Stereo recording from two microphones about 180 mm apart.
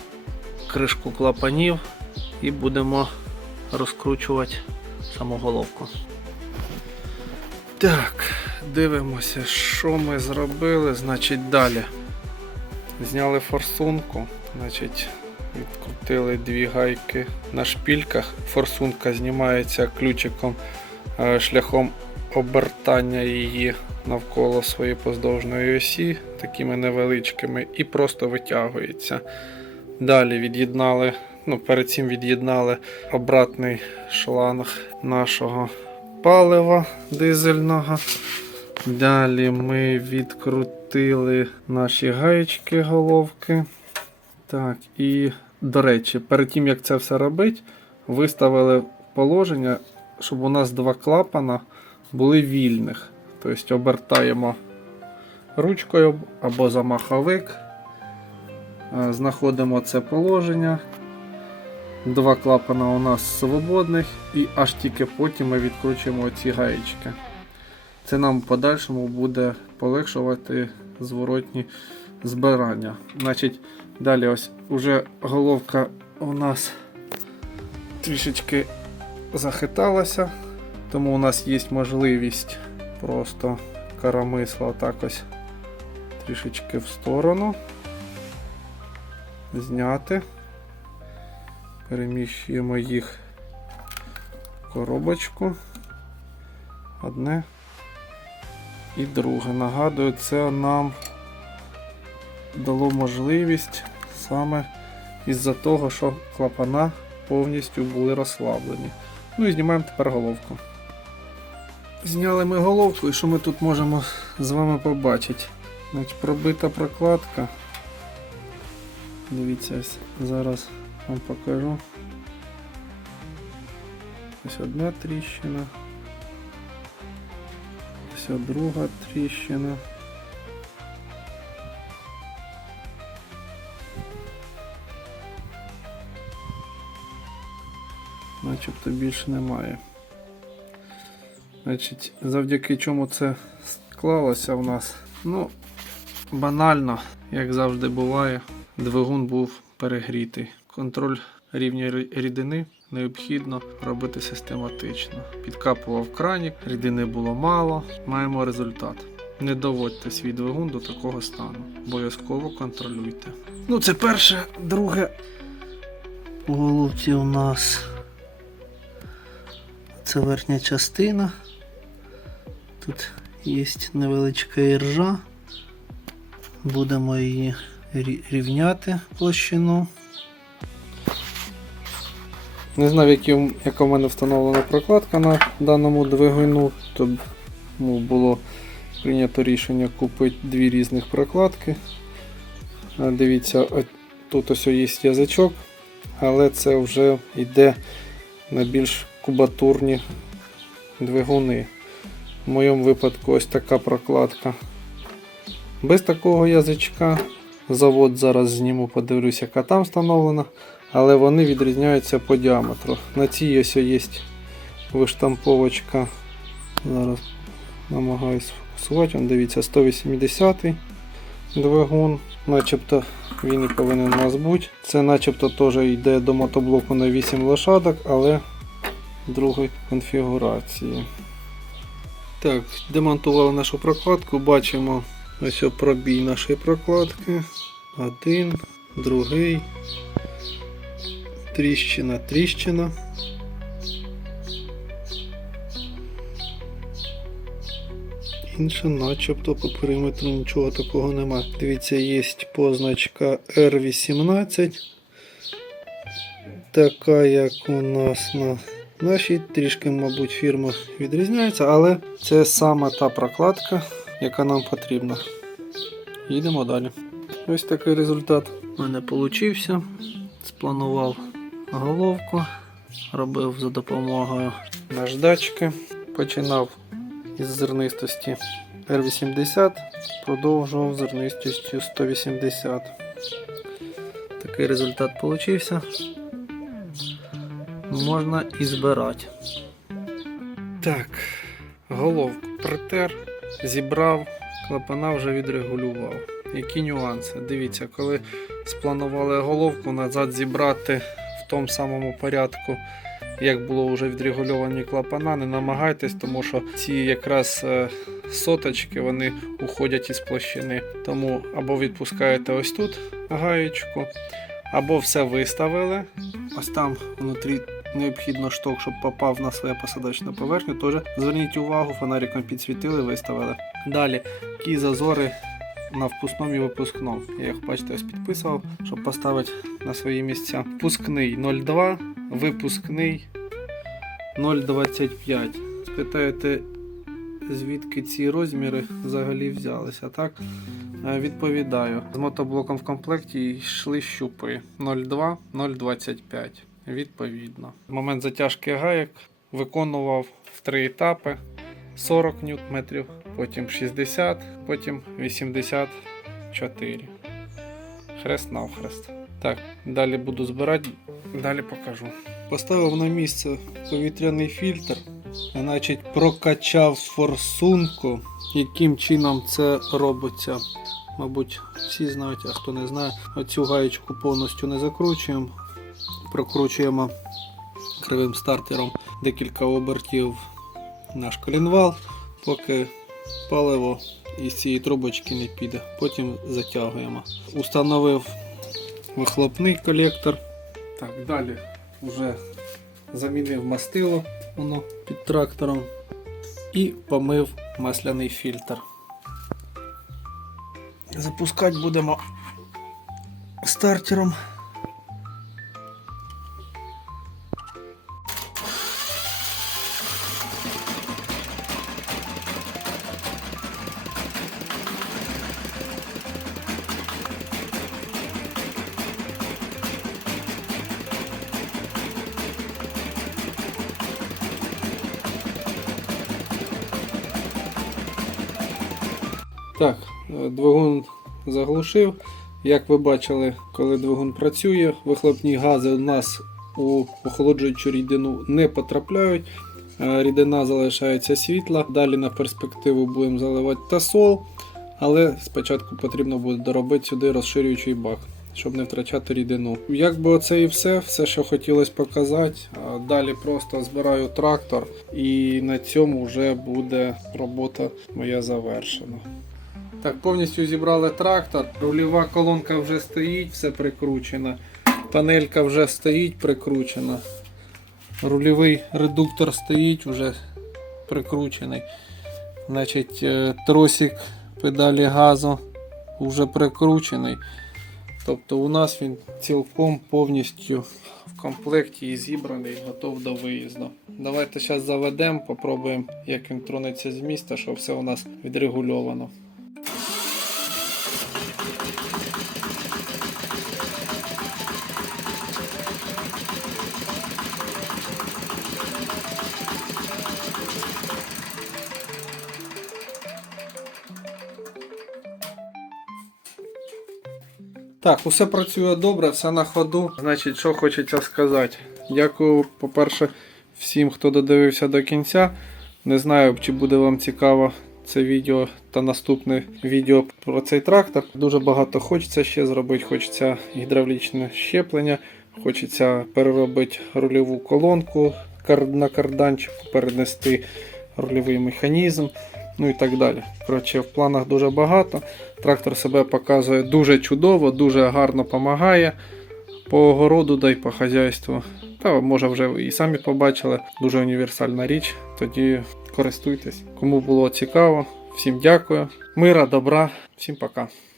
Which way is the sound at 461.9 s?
65° right (ahead or behind).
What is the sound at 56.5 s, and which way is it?
Speech, 10° left (ahead or behind).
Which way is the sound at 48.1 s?
15° right (ahead or behind).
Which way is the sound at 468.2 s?
50° right (ahead or behind).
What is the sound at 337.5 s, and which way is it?
Speech, 15° right (ahead or behind).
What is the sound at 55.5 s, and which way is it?
Speech, 15° right (ahead or behind).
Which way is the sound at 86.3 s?
5° left (ahead or behind).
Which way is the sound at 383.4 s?
40° left (ahead or behind).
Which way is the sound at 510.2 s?
Centre (ahead or behind).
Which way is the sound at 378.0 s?
30° left (ahead or behind).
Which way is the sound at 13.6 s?
5° right (ahead or behind).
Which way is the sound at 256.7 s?
5° right (ahead or behind).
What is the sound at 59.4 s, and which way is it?
Speech, centre (ahead or behind).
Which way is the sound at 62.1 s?
20° right (ahead or behind).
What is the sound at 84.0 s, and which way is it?
Speech, 5° left (ahead or behind).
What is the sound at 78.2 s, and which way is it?
Speech, 5° left (ahead or behind).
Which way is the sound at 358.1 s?
5° right (ahead or behind).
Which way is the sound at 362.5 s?
55° left (ahead or behind).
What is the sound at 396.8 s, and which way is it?
Speech, 25° right (ahead or behind).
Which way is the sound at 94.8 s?
15° left (ahead or behind).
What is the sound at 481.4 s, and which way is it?
Speech, centre (ahead or behind).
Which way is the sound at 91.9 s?
10° left (ahead or behind).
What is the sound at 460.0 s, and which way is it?
Speech, 25° right (ahead or behind).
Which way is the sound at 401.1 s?
55° left (ahead or behind).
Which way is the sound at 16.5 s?
5° right (ahead or behind).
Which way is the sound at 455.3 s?
45° left (ahead or behind).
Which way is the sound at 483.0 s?
40° left (ahead or behind).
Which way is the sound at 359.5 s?
5° right (ahead or behind).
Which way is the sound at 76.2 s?
Centre (ahead or behind).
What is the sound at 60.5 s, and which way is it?
Speech, 15° right (ahead or behind).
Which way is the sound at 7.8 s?
5° right (ahead or behind).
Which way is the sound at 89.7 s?
5° left (ahead or behind).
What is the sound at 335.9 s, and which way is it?
Speech, 15° right (ahead or behind).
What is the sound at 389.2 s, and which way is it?
Speech, 50° left (ahead or behind).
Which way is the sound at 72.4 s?
15° right (ahead or behind).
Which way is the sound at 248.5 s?
Centre (ahead or behind).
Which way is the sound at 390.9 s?
5° left (ahead or behind).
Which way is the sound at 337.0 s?
Centre (ahead or behind).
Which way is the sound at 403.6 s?
75° left (ahead or behind).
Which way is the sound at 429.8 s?
30° left (ahead or behind).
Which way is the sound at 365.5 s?
40° left (ahead or behind).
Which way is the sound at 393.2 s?
45° right (ahead or behind).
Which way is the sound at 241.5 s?
Centre (ahead or behind).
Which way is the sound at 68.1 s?
20° right (ahead or behind).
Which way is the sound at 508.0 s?
35° left (ahead or behind).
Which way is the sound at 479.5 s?
50° right (ahead or behind).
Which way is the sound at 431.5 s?
35° left (ahead or behind).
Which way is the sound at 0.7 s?
5° left (ahead or behind).